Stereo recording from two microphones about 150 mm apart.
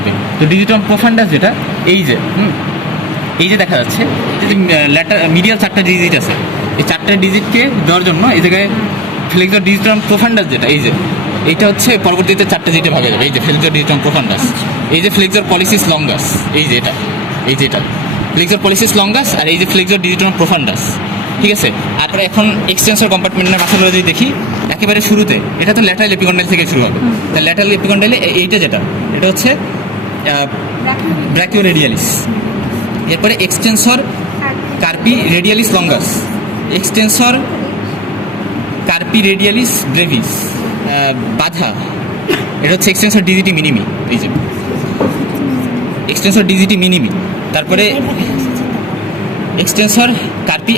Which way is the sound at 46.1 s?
90° right.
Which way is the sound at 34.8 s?
90° right.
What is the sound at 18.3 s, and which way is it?
Speech, 90° right.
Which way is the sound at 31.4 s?
90° right.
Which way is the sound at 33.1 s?
90° right.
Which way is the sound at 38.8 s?
80° right.